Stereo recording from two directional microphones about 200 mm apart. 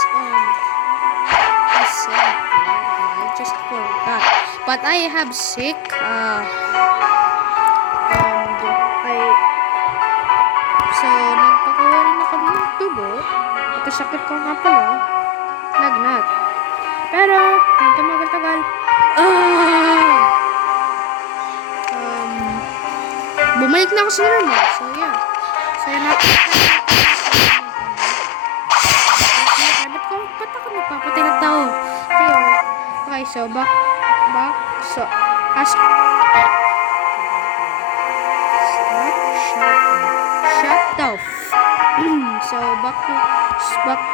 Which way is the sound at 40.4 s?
Centre (ahead or behind).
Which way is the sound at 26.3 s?
55° left (ahead or behind).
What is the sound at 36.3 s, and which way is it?
Music, 45° left (ahead or behind).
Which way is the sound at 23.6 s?
5° right (ahead or behind).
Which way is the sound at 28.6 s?
55° left (ahead or behind).